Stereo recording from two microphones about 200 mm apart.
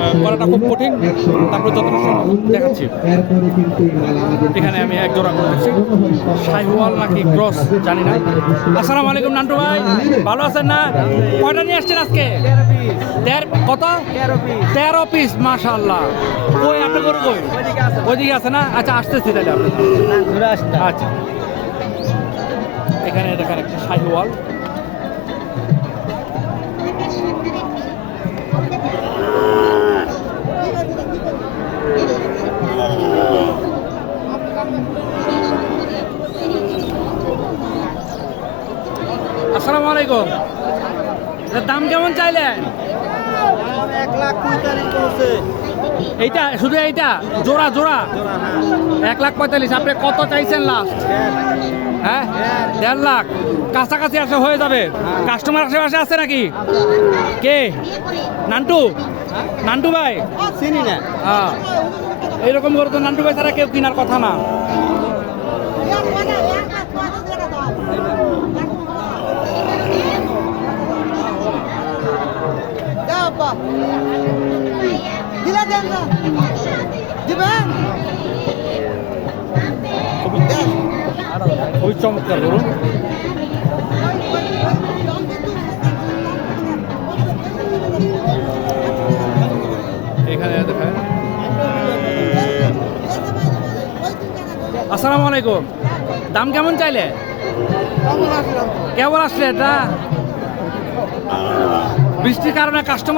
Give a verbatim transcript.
করাটা খুব কঠিন, তারপরে যত দেখাচ্ছি। এখানে আমি এক জোড়া করতেছি, শাহিওয়াল নাকি ক্রস জানি না। আসসালামু আলাইকুম নান্টু ভাই, ভালো আছেন না? কয়টা নিয়ে আসছেন আজকে? কত? তেরো পিস। মাশাআল্লাহ। কই আপনি গরু কই? ওইদিকে আছে না? আচ্ছা আসতেছি তাহলে আপনি। আচ্ছা এখানে দেখেন একটা শাহিওয়াল, আসসালামু আলাইকুম। দাম কেমন চাইলেন? এক লাখ পঁয়তাল্লিশ বলছে। এইটা শুধু এইটা জোড়া জোড়া এক লাখ পঁয়তাল্লিশ। আপনি কত চাইছেন লাস্ট? হ্যাঁ দেড় লাখ। কাছাকাছি আসে হয়ে যাবে। কাস্টমার আশেপাশে আছে নাকি? কে? নান্টু? নান্টু ভাই চিনি না। হ্যাঁ এইরকম করে তো নান্টু ভাই ছাড়া কেউ কেনার কথা না। খুবই চমৎকার গরু। এখানে দেখায়। আসসালামু আলাইকুম। দাম কেমন চাইলে? কেমন আসলে এটা? বৃষ্টির কারণে কাস্টমার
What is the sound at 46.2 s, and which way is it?
Speech, 25° left (ahead or behind).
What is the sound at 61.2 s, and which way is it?
Speech, 25° left (ahead or behind).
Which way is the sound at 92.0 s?
35° right (ahead or behind).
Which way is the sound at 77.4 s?
90° left.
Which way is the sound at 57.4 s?
35° left (ahead or behind).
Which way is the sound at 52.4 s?
10° left (ahead or behind).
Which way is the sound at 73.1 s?
30° right (ahead or behind).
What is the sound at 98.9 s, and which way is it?
Speech, 15° left (ahead or behind).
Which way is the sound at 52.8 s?
25° left (ahead or behind).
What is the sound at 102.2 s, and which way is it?
Speech, 20° left (ahead or behind).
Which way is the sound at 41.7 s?
20° left (ahead or behind).